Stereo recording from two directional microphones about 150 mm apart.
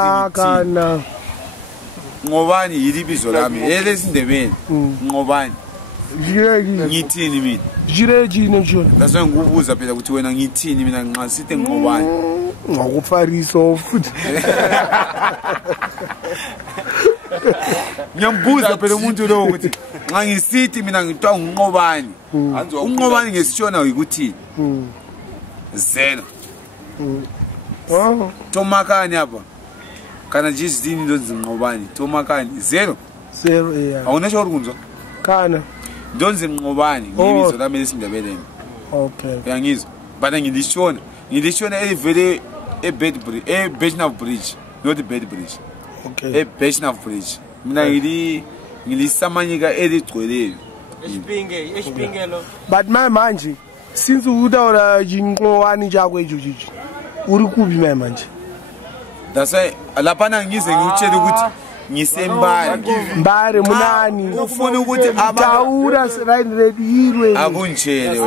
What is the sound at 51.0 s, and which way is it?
A man's voice, 10° right (ahead or behind).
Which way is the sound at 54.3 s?
35° left (ahead or behind).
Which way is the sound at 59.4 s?
5° left (ahead or behind).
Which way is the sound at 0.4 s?
5° left (ahead or behind).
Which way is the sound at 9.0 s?
5° left (ahead or behind).